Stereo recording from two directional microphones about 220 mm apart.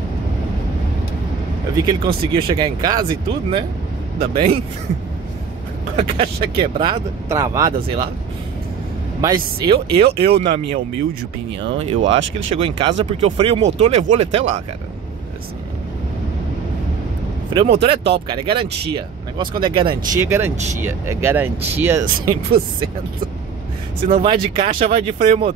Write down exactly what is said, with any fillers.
Eu vi que ele conseguiu chegar em casa e tudo, né? Ainda bem. Com a caixa quebrada, travada, sei lá. Mas eu, eu, eu, na minha humilde opinião, eu acho que ele chegou em casa porque o freio motor levou ele até lá, cara. Assim. O freio motor é top, cara, é garantia. O negócio quando é garantia, é garantia. É garantia cem por cento. Se não vai de caixa, vai de freio motor.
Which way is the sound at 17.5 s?
30° right (ahead or behind).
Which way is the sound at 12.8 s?
25° right (ahead or behind).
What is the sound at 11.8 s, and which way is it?
Speech, 25° right (ahead or behind).